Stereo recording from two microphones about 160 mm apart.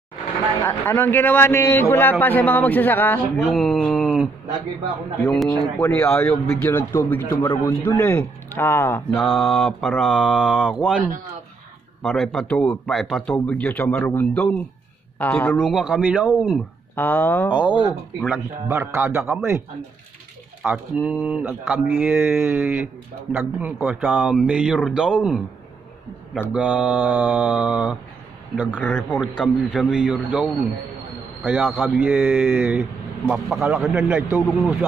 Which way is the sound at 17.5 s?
10° right (ahead or behind).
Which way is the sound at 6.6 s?
10° left (ahead or behind).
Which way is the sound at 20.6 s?
10° right (ahead or behind).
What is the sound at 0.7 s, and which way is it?
A man's voice, 15° left (ahead or behind).